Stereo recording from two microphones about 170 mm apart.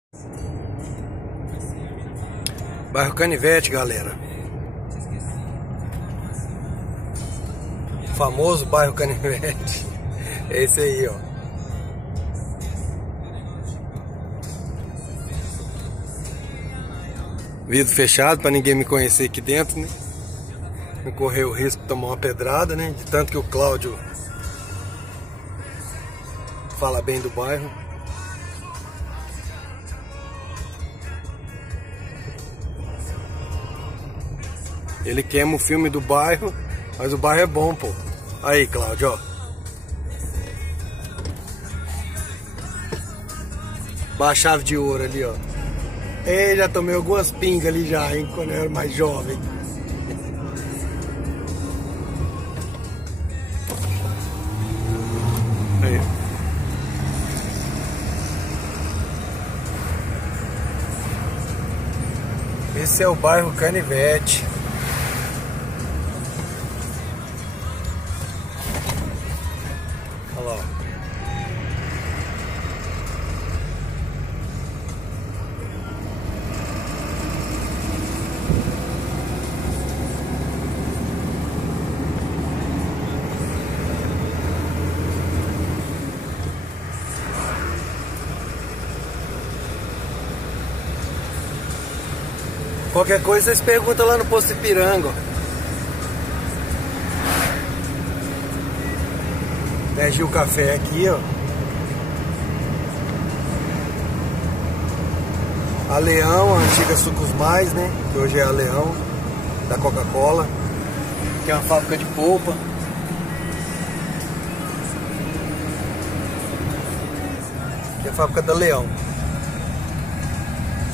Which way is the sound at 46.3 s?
5° right (ahead or behind).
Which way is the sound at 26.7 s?
15° right (ahead or behind).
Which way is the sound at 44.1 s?
5° right (ahead or behind).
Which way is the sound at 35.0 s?
10° right (ahead or behind).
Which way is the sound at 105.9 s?
20° right (ahead or behind).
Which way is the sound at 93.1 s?
10° right (ahead or behind).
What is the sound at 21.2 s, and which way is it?
Speech, 15° right (ahead or behind).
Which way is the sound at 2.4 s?
10° right (ahead or behind).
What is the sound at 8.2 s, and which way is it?
Speech, 10° right (ahead or behind).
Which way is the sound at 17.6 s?
20° right (ahead or behind).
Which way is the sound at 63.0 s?
15° right (ahead or behind).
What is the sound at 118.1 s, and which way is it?
Speech, 20° right (ahead or behind).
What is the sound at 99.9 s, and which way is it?
Speech, 15° right (ahead or behind).